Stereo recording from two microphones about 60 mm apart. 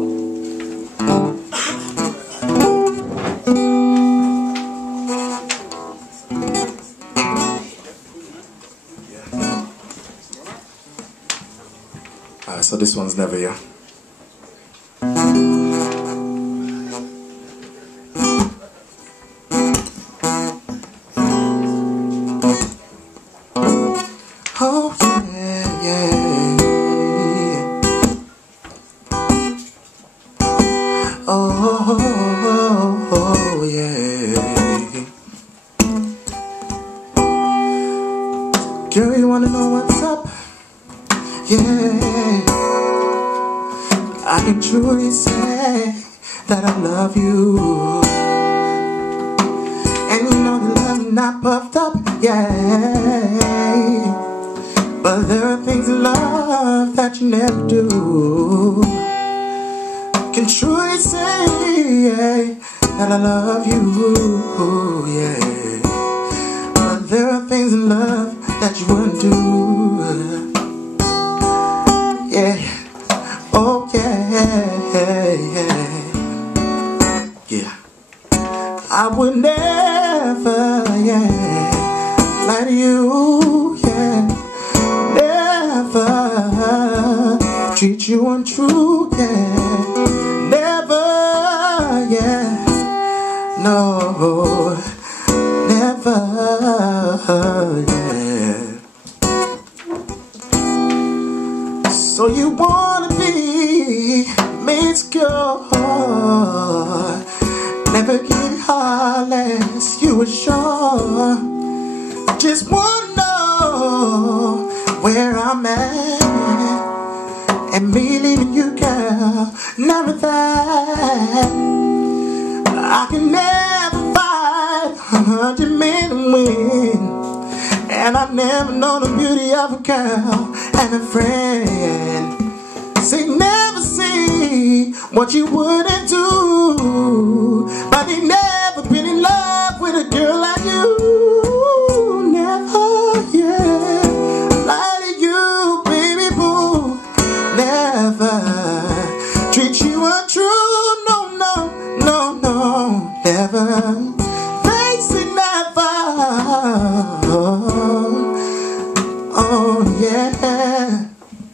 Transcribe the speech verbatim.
Alright, so this one's never, yeah. Oh yeah, yeah. Oh, oh, oh yeah. Girl, you wanna know what's up? Yeah, I can truly say that I love you. And you know the love not puffed up, yeah. But there are things in love that you never do. Can truly say, yeah, that I love you, yeah. But there are things in love that you wouldn't do. Yeah, oh yeah, yeah. I would never, yeah, lie to you, yeah. Never treat you untrue, yeah. Never, yeah. No, never, yeah. So you wanna be made secure, never get heartless, you were sure. Just wanna know where I'm at, and me leaving you, girl, never that. I can never fight a hundred men and win. And I've never known the beauty of a girl and a friend. Say never see what you wouldn't do, but they never been in love with a girl like you. Never, yeah, lie to you, baby boo. Never treat you untrue, no, no, no, no, never. They say never. Oh, oh yeah.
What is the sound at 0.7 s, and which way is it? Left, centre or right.
Music, left.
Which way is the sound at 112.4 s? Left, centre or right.
Left.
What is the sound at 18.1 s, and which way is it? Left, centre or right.
Guitar, left.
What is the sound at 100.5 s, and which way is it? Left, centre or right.
Music, left.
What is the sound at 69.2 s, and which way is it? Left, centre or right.
Music, left.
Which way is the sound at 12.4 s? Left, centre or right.
Left.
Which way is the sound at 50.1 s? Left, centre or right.
Left.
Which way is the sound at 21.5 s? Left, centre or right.
Left.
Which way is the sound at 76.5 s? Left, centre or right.
Left.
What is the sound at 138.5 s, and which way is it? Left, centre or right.
Music, left.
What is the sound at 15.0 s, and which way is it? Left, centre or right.
Music, left.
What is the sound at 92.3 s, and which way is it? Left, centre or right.
Music, left.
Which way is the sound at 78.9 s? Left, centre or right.
Left.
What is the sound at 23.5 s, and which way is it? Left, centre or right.
Music, left.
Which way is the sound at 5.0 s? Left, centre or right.
Left.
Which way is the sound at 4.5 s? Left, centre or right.
Centre.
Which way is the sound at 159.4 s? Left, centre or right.
Left.